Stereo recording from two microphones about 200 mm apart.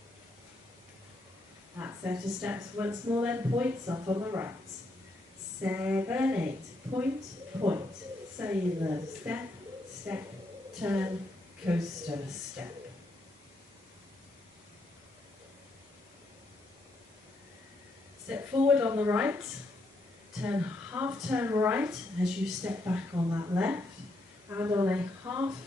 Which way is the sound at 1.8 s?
10° right (ahead or behind).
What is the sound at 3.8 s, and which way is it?
Speech, 20° right (ahead or behind).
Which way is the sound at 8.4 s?
15° right (ahead or behind).